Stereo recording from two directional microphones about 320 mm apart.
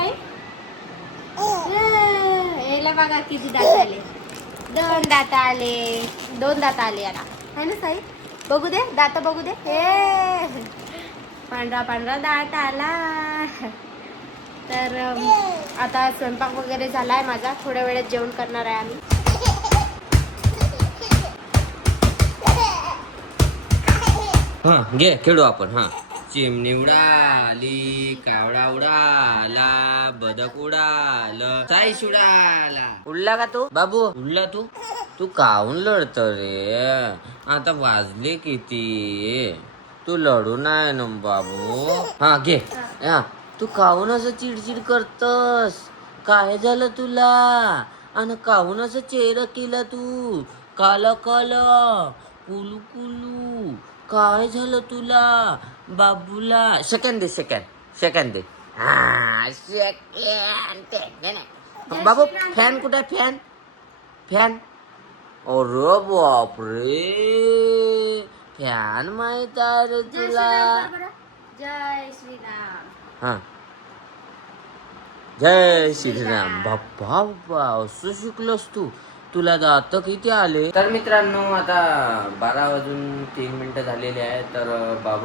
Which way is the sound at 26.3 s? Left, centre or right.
Right.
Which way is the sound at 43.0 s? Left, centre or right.
Centre.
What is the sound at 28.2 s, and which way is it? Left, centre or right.
Mantra, right.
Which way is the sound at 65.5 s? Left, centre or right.
Centre.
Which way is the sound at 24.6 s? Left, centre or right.
Right.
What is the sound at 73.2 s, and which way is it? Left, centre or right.
Speech, centre.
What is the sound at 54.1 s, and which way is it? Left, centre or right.
Speech, centre.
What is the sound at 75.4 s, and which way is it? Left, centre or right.
Speech, centre.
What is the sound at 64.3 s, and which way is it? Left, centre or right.
Speech, centre.